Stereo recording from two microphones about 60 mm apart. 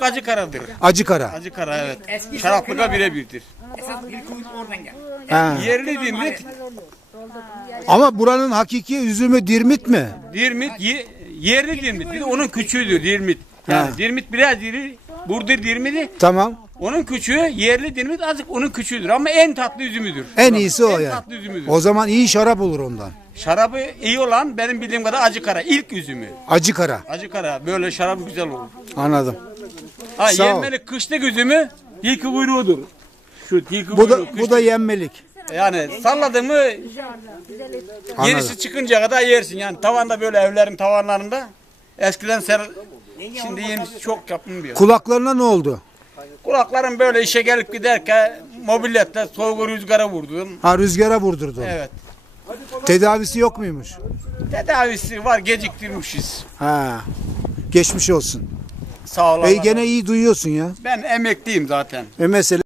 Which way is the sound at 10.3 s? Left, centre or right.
Right.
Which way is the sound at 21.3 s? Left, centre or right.
Centre.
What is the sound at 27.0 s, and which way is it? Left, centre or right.
A man's voice, centre.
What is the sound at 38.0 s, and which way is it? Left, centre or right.
A man's voice, centre.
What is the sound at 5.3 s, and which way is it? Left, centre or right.
A man's voice, centre.